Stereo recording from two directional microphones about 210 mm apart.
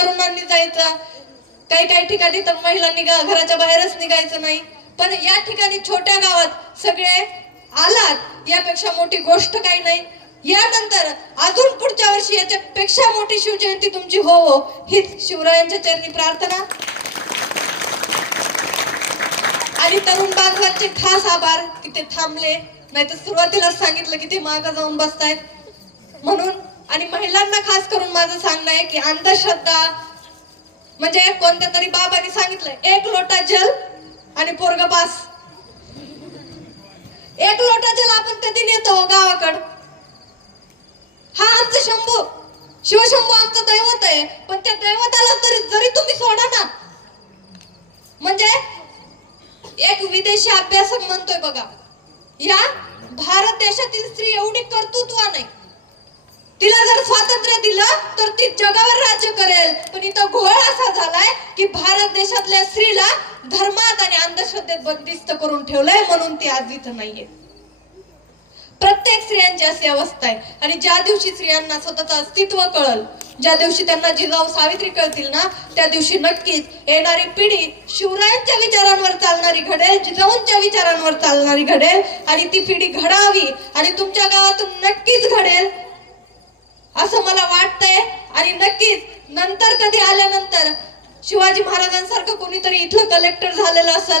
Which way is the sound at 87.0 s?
15° left (ahead or behind).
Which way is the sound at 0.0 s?
15° left (ahead or behind).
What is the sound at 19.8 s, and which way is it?
A woman's voice, 15° left (ahead or behind).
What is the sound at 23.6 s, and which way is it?
A woman's voice, 15° left (ahead or behind).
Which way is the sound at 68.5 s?
15° left (ahead or behind).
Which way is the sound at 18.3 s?
15° left (ahead or behind).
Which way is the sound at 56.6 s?
15° left (ahead or behind).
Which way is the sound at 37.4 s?
15° left (ahead or behind).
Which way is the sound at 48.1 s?
15° left (ahead or behind).